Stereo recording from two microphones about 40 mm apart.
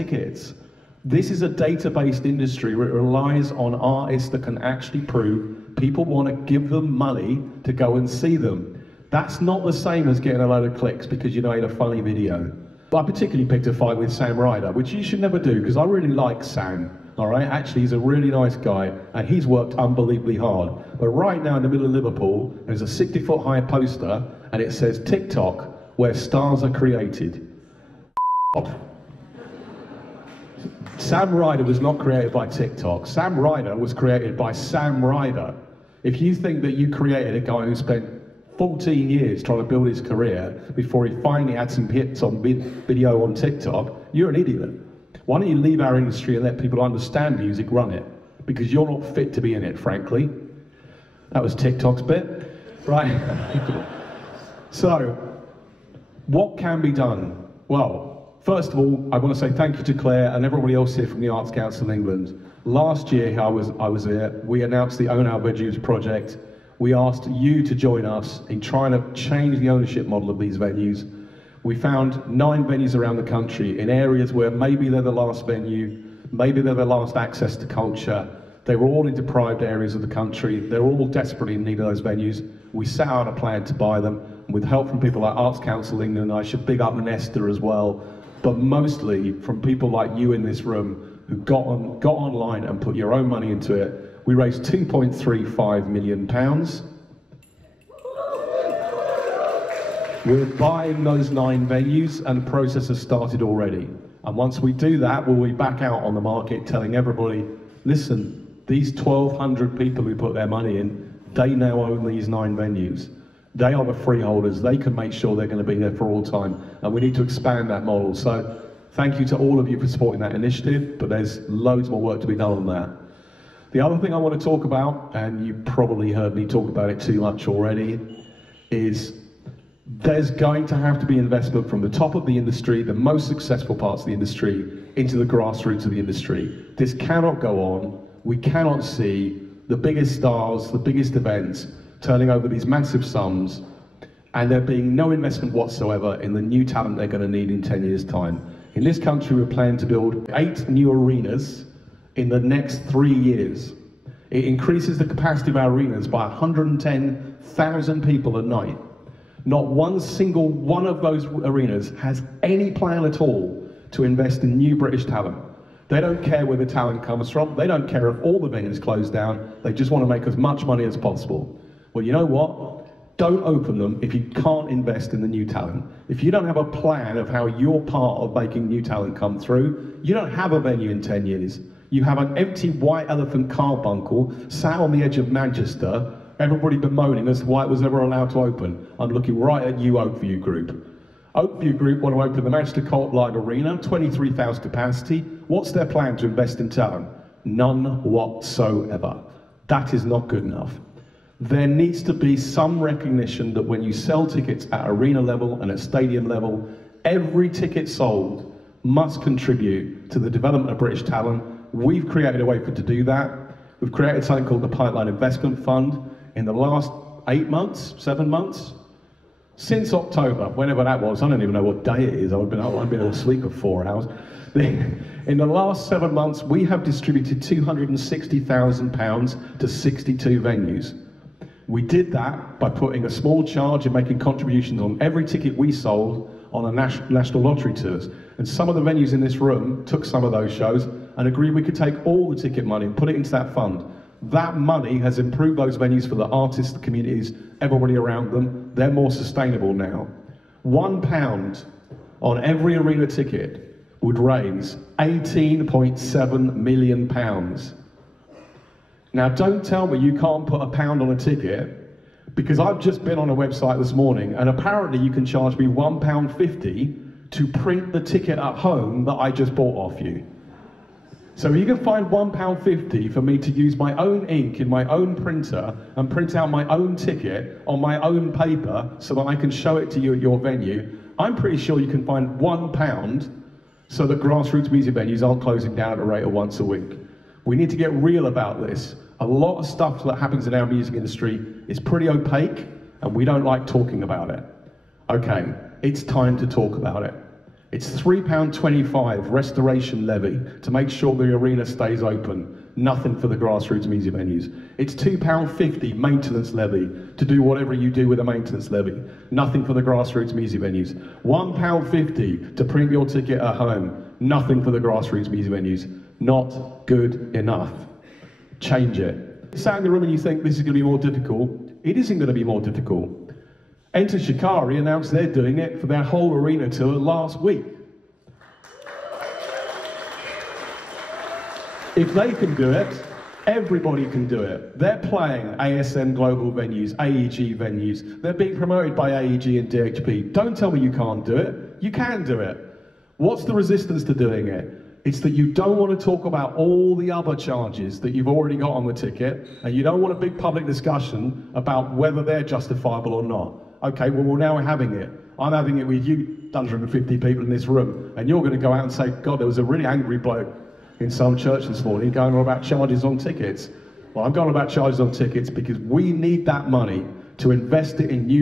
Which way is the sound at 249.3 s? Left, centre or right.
Centre.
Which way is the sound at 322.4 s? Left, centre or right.
Centre.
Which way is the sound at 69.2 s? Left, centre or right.
Centre.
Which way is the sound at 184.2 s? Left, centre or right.
Centre.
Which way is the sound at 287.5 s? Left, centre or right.
Centre.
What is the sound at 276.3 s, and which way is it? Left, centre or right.
A man's voice, centre.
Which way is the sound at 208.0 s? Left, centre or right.
Right.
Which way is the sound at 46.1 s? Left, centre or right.
Centre.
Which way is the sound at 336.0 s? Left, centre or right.
Centre.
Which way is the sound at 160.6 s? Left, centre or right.
Centre.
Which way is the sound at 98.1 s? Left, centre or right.
Centre.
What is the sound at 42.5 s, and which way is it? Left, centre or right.
A man's voice, right.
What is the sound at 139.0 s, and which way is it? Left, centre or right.
A man's voice, centre.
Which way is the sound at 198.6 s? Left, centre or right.
Right.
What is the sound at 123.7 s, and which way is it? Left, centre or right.
A man's voice, centre.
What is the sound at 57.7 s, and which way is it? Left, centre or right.
A man's voice, centre.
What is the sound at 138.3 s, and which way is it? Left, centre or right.
A man's voice, centre.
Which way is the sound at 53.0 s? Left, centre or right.
Right.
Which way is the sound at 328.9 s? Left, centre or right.
Right.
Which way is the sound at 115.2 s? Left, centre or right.
Centre.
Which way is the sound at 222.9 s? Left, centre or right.
Centre.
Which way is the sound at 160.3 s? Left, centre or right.
Right.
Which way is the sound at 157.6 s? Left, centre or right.
Centre.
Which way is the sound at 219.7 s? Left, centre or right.
Centre.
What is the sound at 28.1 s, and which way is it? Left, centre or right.
Beep, centre.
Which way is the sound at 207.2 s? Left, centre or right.
Centre.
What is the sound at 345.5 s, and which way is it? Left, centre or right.
A man's voice, centre.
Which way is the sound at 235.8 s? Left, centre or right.
Right.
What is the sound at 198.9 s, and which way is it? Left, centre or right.
Speech, centre.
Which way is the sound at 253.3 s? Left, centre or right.
Centre.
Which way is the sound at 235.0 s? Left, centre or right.
Centre.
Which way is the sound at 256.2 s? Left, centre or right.
Centre.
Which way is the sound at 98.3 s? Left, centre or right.
Centre.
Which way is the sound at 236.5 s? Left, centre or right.
Centre.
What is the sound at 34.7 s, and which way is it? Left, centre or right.
A man's voice, centre.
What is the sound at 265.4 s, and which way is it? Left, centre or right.
A man's voice, centre.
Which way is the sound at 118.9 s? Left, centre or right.
Centre.